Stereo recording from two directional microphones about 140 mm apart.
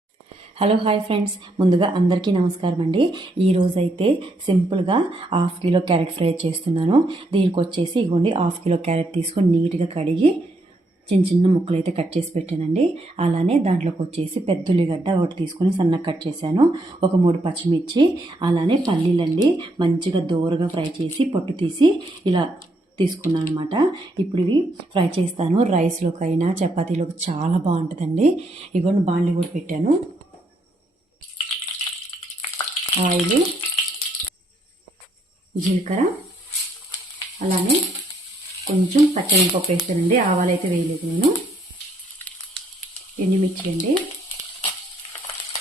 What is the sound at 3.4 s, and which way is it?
Speech, 45° right (ahead or behind).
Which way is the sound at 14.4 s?
35° right (ahead or behind).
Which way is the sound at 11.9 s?
50° right (ahead or behind).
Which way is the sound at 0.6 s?
45° right (ahead or behind).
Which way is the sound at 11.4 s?
40° right (ahead or behind).